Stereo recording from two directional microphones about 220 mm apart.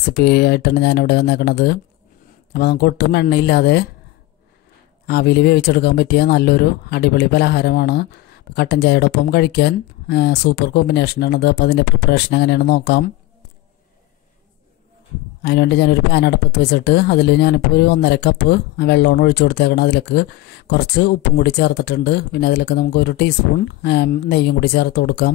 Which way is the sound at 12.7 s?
45° left (ahead or behind).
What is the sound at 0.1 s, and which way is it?
Speech, 45° left (ahead or behind).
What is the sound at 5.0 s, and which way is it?
Speech, 45° left (ahead or behind).